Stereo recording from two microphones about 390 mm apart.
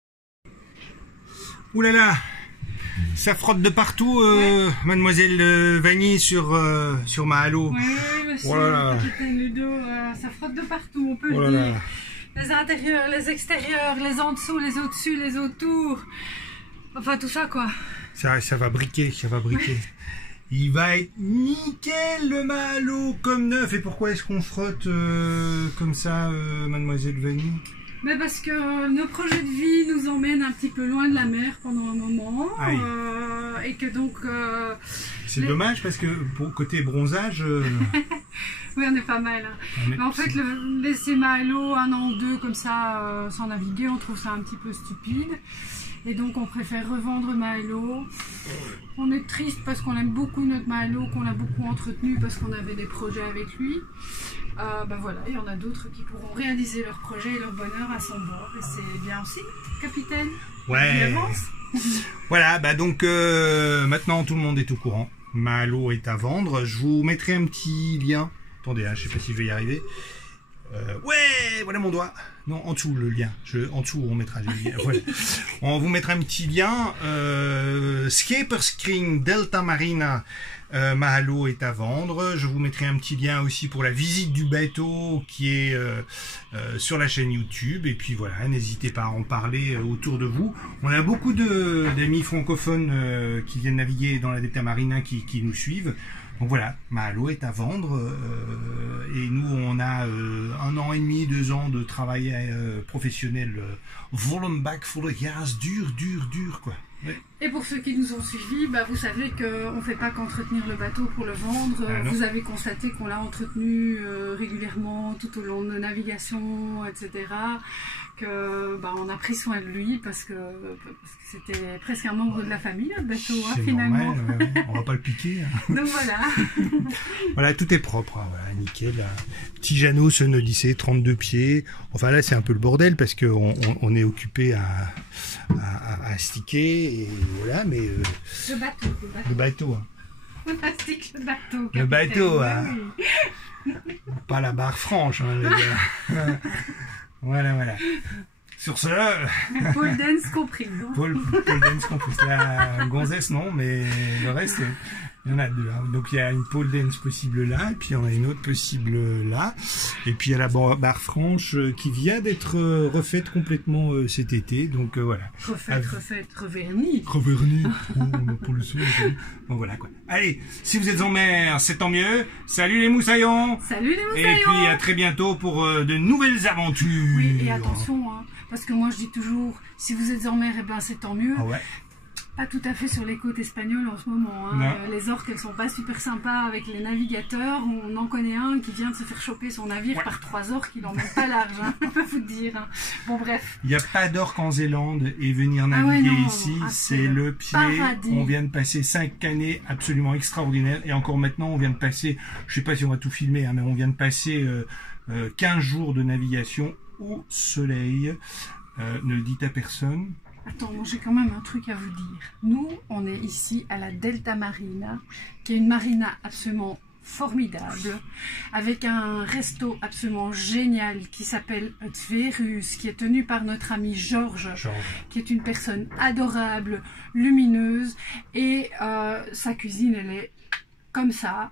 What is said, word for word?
Ouh là là, ça frotte de partout, euh, ouais. Mademoiselle euh, Vanille sur euh, sur ma halo. Oui, oui, monsieur. Oh là là. Capitaine Ludo, euh, ça frotte de partout, on peut oh le dire. Là. Les intérieurs, les extérieurs, les en dessous, les au-dessus, les autour. Enfin tout ça quoi. Ça, ça va briquer, ça va briquer. Il va être nickel le mahalo comme neuf. Et pourquoi est-ce qu'on frotte euh, comme ça, euh, Mademoiselle Vanille? Mais parce que nos projets de vie nous emmènent un petit peu loin de la mer pendant un moment. Euh, et que donc... Euh, c'est les... dommage parce que pour côté bronzage... Euh... oui, on est pas mal. Hein. Mais en fait, le, laisser mahalo un an ou deux comme ça euh, sans naviguer, on trouve ça un petit peu stupide. Et donc on préfère revendre mahalo. On est triste parce qu'on aime beaucoup notre mahalo, qu'on a beaucoup entretenu parce qu'on avait des projets avec lui. Euh, ben voilà, il y en a d'autres qui pourront réaliser leurs projets et leur bonheur à son bord. Et c'est bien aussi, capitaine. Ouais. Voilà, bah donc euh, maintenant tout le monde est au courant. Mahalo est à vendre. Je vous mettrai un petit lien. Attendez, hein, je sais pas si je vais y arriver. Euh, ouais, voilà mon doigt. Non, en dessous le lien. Je, en dessous on mettra le lien. Voilà. On vous mettra un petit lien. Euh, Skaperscreen Delta Marina euh, mahalo est à vendre. Je vous mettrai un petit lien aussi pour la visite du bateau qui est euh, euh, sur la chaîne YouTube. Et puis voilà, n'hésitez pas à en parler euh, autour de vous. On a beaucoup de d'amis francophones euh, qui viennent naviguer dans la Delta Marina qui, qui nous suivent. Donc voilà, mahalo est à vendre euh, et nous on a euh, un an et demi, deux ans de travail euh, professionnel euh, Vollenbak voor de gas, dur, dur, dur quoi. Ouais. Et pour ceux qui nous ont suivis, bah, vous savez qu'on ne fait pas qu'entretenir le bateau pour le vendre. Ah, vous avez constaté qu'on l'a entretenu euh, régulièrement tout au long de nos navigations, et cetera. Que, bah, on a pris soin de lui parce que c'était presque un membre ouais. de la famille, le bateau, hein, finalement. Normal, ouais, ouais. On va pas le piquer. Hein. Donc voilà. Voilà, tout est propre. Hein, voilà, nickel. Petit Janus Odyssée, trente-deux pieds. Enfin là, c'est un peu le bordel parce qu'on on, on est occupé à, à, à sticker. Et voilà, mais... Euh, le bateau. Le bateau. Le bateau hein. On astique le bateau. Capitaine. Le bateau, hein. Oui. Pas la barre franche, hein, les gars. Voilà, voilà. Sur ce... Pole dance compris, non? Pole, pole dance compris. La gonzesse, non, mais le reste, il y en a deux. Hein. Donc il y a une pole dance possible là, et puis il y en a une autre possible là. Et puis il y a la barre franche qui vient d'être refaite complètement euh, cet été. Donc euh, voilà. Refaite, Avec... refaite, revernie. Revernie. Oh, on n'a pas le son. Bon voilà quoi. Allez, si vous êtes en mer, c'est tant mieux. Salut les moussaillons. Salut les moussaillons. Et puis à très bientôt pour euh, de nouvelles aventures. Oui, et attention, hein, parce que moi je dis toujours, si vous êtes en mer, eh ben c'est tant mieux. Ah ouais. Pas tout à fait sur les côtes espagnoles en ce moment. Hein. Euh, les orques, elles sont pas super sympas avec les navigateurs. On en connaît un qui vient de se faire choper son navire ouais. par trois orques, il en met pas large, hein. Je peux vous dire. Hein. Bon bref. Il n'y a pas d'orques en Zélande et venir naviguer ah ouais, non, ici, c'est le pied. Paradis. On vient de passer cinq années absolument extraordinaires et encore maintenant, on vient de passer, je sais pas si on va tout filmer, hein, mais on vient de passer euh, euh, quinze jours de navigation au soleil. Euh, ne le dites à personne. Attends, moi j'ai quand même un truc à vous dire. Nous, on est ici à la Delta Marina, qui est une marina absolument formidable, avec un resto absolument génial qui s'appelle Tverus, qui est tenu par notre ami Georges, Georges. qui est une personne adorable, lumineuse, et euh, sa cuisine, elle est comme ça.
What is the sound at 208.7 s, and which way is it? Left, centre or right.
Speech, centre.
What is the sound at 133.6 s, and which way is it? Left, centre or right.
Speech, left.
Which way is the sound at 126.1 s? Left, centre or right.
Centre.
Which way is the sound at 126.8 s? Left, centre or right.
Centre.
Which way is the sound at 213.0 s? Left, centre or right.
Centre.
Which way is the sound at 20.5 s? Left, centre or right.
Centre.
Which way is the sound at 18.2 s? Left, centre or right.
Left.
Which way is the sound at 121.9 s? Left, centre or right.
Centre.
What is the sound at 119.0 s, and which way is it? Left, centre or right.
Speech, centre.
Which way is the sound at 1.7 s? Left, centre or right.
Centre.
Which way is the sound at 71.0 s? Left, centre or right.
Centre.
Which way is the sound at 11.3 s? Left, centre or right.
Centre.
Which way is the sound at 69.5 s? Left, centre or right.
Centre.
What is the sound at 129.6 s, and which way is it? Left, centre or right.
Speech, centre.